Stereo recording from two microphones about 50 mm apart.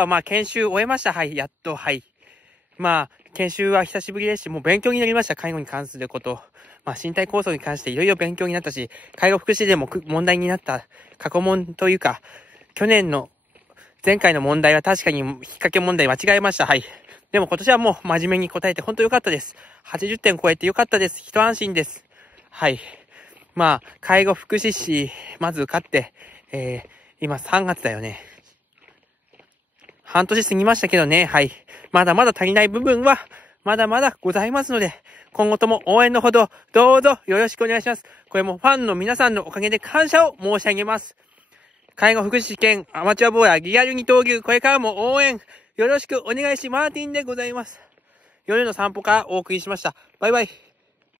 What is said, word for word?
まあ、研修終えました。はい、やっと、はい。まあ、研修は久しぶりですし、もう勉強になりました。介護に関すること。まあ、身体構造に関していろいろ勉強になったし、介護福祉でも問題になった過去問というか、去年の、前回の問題は確かに引っ掛け問題間違えました。はい。でも今年はもう真面目に答えて本当良かったです。はちじゅってん超えて良かったです。一安心です。はい。まあ、介護福祉士、まず受かって、えー、今さんがつだよね。半年過ぎましたけどね。はい。まだまだ足りない部分は、まだまだございますので、今後とも応援のほど、どうぞよろしくお願いします。これもファンの皆さんのおかげで感謝を申し上げます。介護福祉兼アマチュアボーラーリアル二刀流、これからも応援よろしくお願いしマーティンでございます。夜の散歩からお送りしました。バイバイ。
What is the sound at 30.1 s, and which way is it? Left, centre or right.
Speech, right.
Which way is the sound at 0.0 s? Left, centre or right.
Right.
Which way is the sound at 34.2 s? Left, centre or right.
Right.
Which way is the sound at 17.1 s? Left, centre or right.
Right.